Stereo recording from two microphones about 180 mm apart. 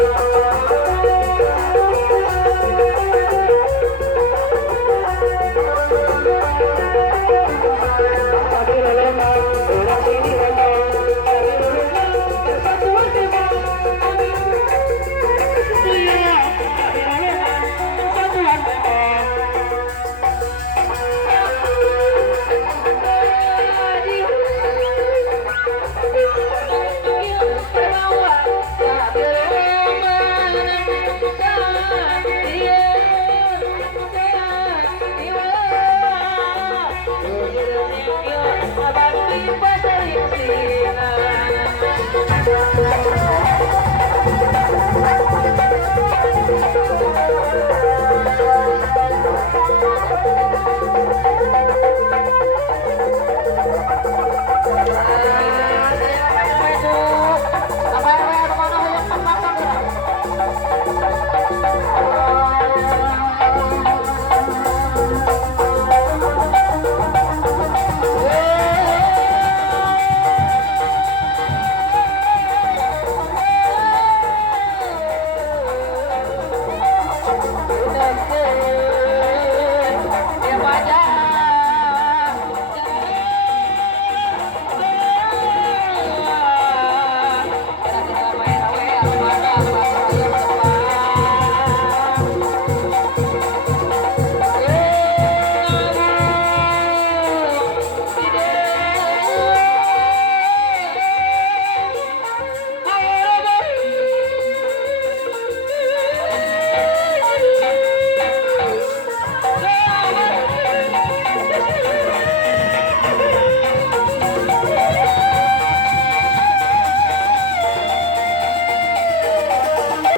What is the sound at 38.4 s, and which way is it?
Music, 30° left (ahead or behind).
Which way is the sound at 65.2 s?
25° left (ahead or behind).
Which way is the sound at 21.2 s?
50° left (ahead or behind).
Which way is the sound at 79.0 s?
30° left (ahead or behind).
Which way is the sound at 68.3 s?
30° left (ahead or behind).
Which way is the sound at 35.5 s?
50° left (ahead or behind).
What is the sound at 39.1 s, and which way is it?
Music, 50° left (ahead or behind).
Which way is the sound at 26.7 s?
55° left (ahead or behind).